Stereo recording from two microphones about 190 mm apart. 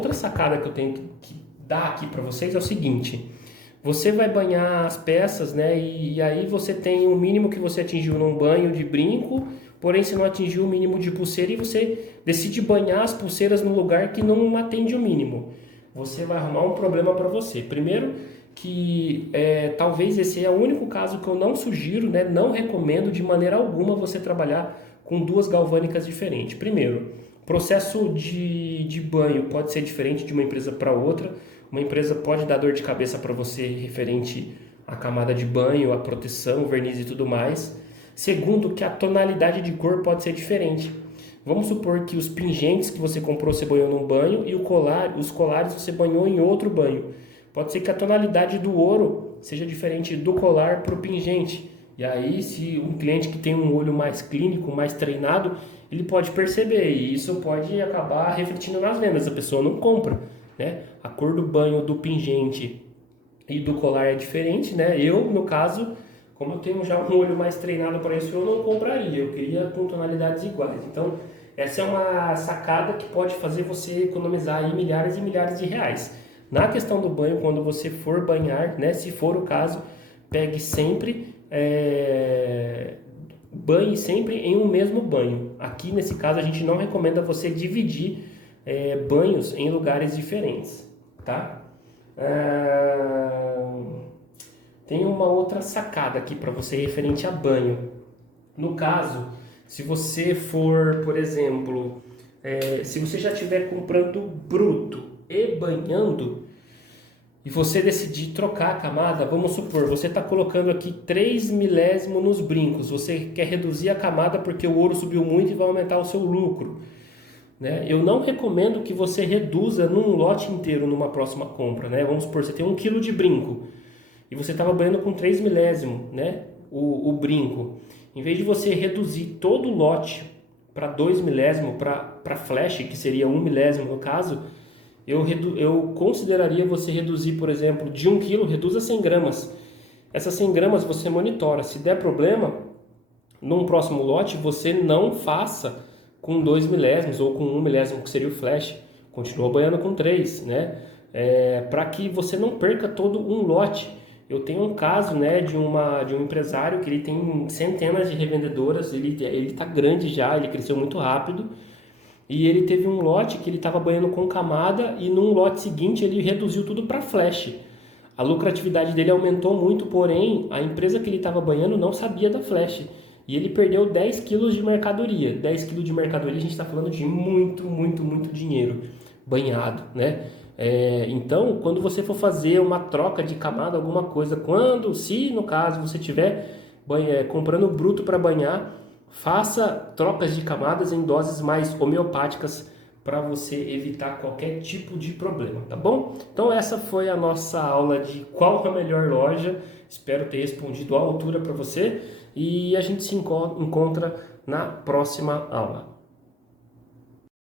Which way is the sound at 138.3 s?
30° left (ahead or behind).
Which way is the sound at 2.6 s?
55° left (ahead or behind).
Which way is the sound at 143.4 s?
35° left (ahead or behind).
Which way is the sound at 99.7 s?
45° left (ahead or behind).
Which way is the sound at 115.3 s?
50° left (ahead or behind).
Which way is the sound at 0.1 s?
55° left (ahead or behind).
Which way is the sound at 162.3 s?
35° left (ahead or behind).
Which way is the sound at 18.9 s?
55° left (ahead or behind).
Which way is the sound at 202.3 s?
25° left (ahead or behind).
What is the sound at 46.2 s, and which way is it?
Speech, 50° left (ahead or behind).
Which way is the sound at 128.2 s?
40° left (ahead or behind).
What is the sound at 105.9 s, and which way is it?
Speech, 25° left (ahead or behind).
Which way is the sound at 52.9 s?
50° left (ahead or behind).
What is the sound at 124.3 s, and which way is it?
Speech, 40° left (ahead or behind).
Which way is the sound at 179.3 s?
30° left (ahead or behind).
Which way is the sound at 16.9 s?
35° left (ahead or behind).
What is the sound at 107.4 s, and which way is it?
Speech, 55° left (ahead or behind).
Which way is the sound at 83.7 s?
45° left (ahead or behind).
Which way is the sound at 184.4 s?
25° left (ahead or behind).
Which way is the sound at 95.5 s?
50° left (ahead or behind).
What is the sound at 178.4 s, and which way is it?
Speech, 40° left (ahead or behind).